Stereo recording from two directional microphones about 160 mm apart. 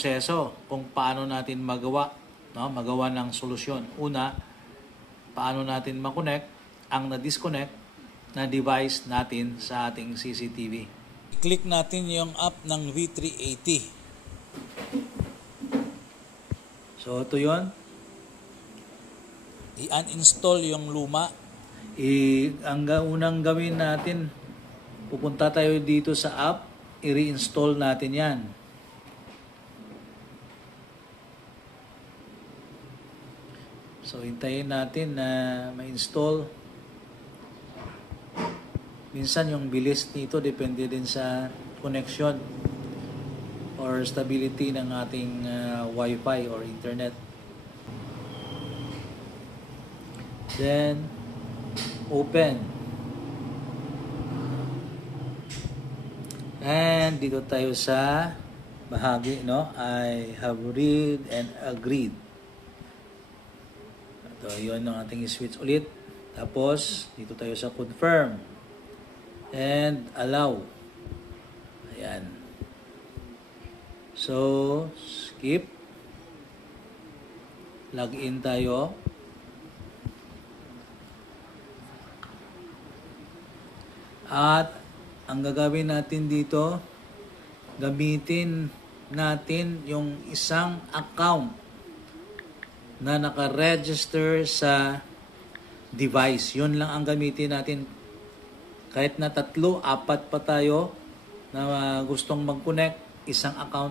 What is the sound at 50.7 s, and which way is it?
Speech, 5° left (ahead or behind).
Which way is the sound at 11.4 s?
45° left (ahead or behind).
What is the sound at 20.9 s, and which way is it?
A man's voice, 40° left (ahead or behind).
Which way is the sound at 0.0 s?
Centre (ahead or behind).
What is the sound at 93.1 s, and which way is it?
Speech, 5° right (ahead or behind).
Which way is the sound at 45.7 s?
Centre (ahead or behind).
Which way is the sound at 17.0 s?
5° left (ahead or behind).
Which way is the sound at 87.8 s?
5° right (ahead or behind).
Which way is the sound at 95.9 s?
5° right (ahead or behind).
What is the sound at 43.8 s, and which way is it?
Speech, centre (ahead or behind).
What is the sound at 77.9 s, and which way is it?
Speech, centre (ahead or behind).